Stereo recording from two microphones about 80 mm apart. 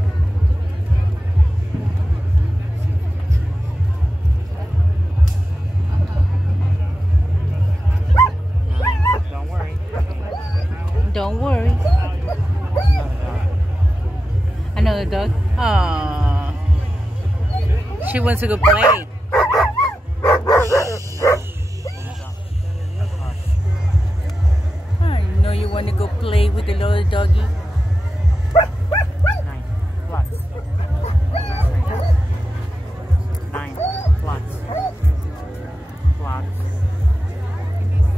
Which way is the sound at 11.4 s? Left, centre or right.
Centre.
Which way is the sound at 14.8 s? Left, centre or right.
Centre.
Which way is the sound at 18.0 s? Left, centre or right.
Right.